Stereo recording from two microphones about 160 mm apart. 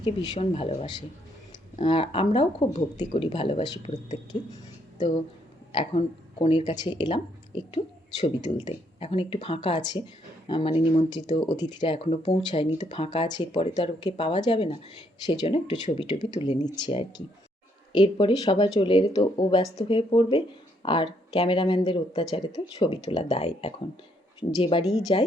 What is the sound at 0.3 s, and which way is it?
Speech, 40° left (ahead or behind).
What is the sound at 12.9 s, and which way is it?
Speech, 35° left (ahead or behind).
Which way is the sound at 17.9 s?
30° left (ahead or behind).